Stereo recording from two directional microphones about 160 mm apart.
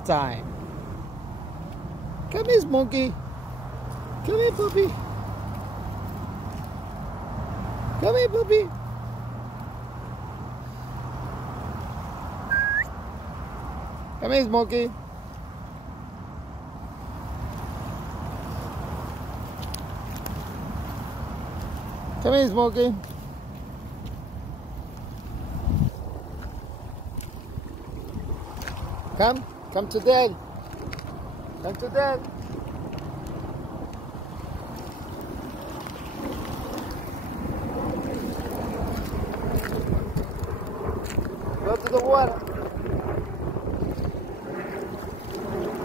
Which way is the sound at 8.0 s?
15° right (ahead or behind).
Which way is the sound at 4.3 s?
40° right (ahead or behind).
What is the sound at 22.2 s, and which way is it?
Speech, 35° right (ahead or behind).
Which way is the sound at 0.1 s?
15° right (ahead or behind).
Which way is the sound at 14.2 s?
10° right (ahead or behind).